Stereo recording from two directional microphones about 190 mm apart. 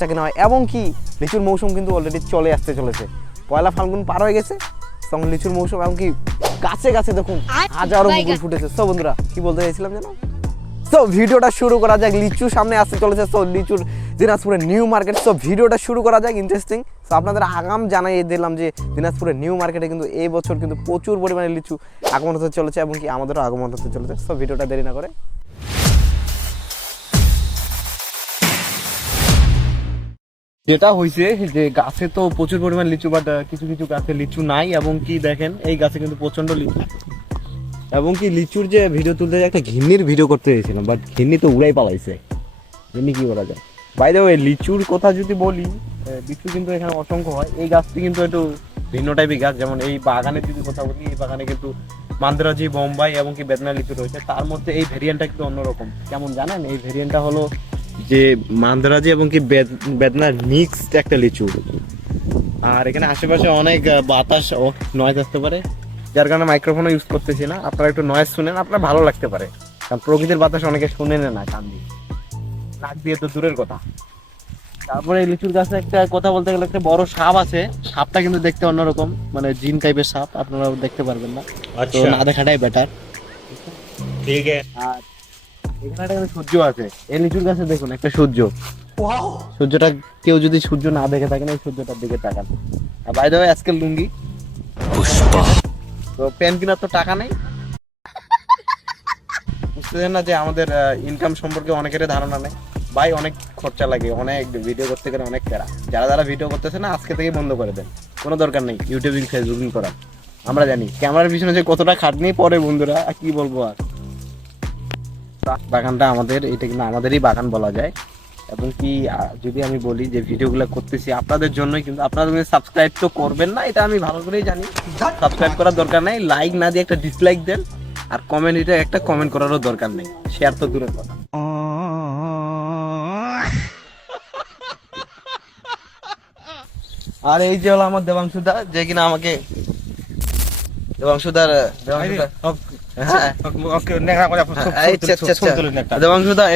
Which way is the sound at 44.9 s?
20° left (ahead or behind).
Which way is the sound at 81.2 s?
Centre (ahead or behind).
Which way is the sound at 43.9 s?
35° left (ahead or behind).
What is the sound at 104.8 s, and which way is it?
Speech, 5° right (ahead or behind).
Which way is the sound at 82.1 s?
35° right (ahead or behind).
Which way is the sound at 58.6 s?
75° right (ahead or behind).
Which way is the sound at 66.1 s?
15° right (ahead or behind).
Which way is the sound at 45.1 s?
5° left (ahead or behind).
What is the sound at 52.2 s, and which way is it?
Speech, 10° right (ahead or behind).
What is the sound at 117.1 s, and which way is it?
Speech, centre (ahead or behind).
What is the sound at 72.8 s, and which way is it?
Speech, 10° right (ahead or behind).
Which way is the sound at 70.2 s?
15° right (ahead or behind).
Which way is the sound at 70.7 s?
5° right (ahead or behind).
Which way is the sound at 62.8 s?
50° right (ahead or behind).